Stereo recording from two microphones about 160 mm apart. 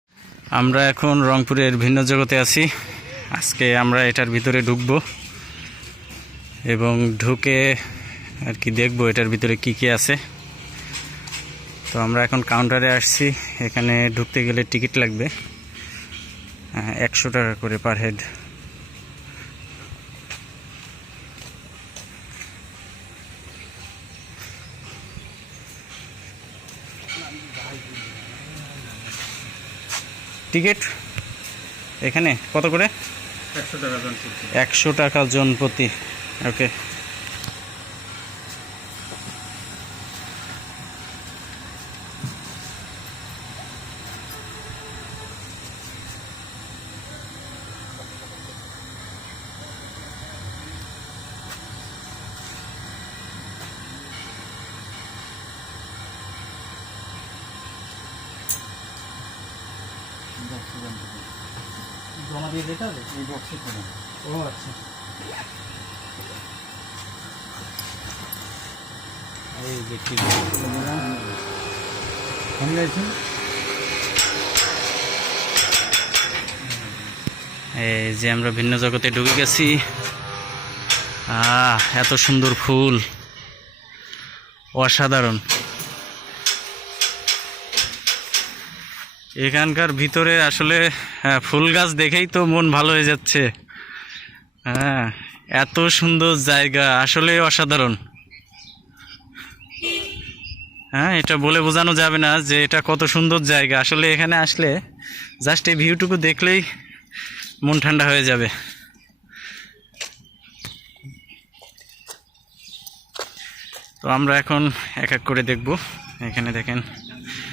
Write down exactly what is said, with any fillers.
আমরা এখন রংপুরের ভিন্ন জগতে আছি। আজকে আমরা এটার ভিতরে ঢুকবো এবং ঢুকে আর কি দেখবো এটার ভিতরে কি কি আছে। তো আমরা এখন কাউন্টারে আসছি। এখানে ঢুকতে গেলে টিকিট লাগবে একশো টাকা করে পার হেড। টিকিট এখানে কত করে? একশো টাকা জন প্রতি। একশো টাকা জন প্রতি। ওকে, জমা দিয়ে যেতে হবে এই বক্সে করে। ও আচ্ছা, এই দেখি ফোন গেছে। এই যে আমরা ভিন্ন জগতে ঢুকে গেছি। আহ এত সুন্দর ফুল, অসাধারণ। এখানকার ভিতরে আসলে ফুল গাছ দেখেই তো মন ভালো হয়ে যাচ্ছে। হ্যাঁ, এত সুন্দর জায়গা, আসলে অসাধারণ। হ্যাঁ, এটা বলে বোঝানো যাবে না যে এটা কত সুন্দর জায়গা। আসলে এখানে আসলে জাস্ট এই ভিউটুকু দেখলেই মন ঠান্ডা হয়ে যাবে। তো আমরা এখন এক এক করে দেখব। এখানে দেখেন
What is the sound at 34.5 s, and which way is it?
Speech, 5° left (ahead or behind).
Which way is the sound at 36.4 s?
15° right (ahead or behind).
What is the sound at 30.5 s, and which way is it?
Speech, 10° left (ahead or behind).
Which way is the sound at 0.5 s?
10° right (ahead or behind).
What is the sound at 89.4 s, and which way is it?
Speech, centre (ahead or behind).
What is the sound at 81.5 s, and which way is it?
Speech, 15° left (ahead or behind).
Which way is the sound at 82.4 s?
5° left (ahead or behind).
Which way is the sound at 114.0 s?
5° left (ahead or behind).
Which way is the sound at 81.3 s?
Centre (ahead or behind).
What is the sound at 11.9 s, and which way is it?
Speech, 15° left (ahead or behind).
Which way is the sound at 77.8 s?
Centre (ahead or behind).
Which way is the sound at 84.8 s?
25° left (ahead or behind).